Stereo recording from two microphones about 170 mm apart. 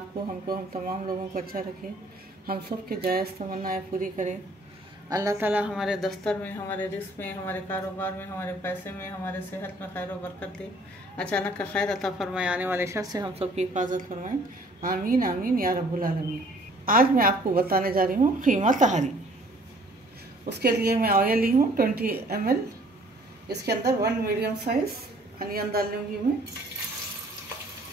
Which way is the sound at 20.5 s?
70° right (ahead or behind).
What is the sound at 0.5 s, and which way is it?
A woman's voice, 60° right (ahead or behind).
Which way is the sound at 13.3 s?
40° right (ahead or behind).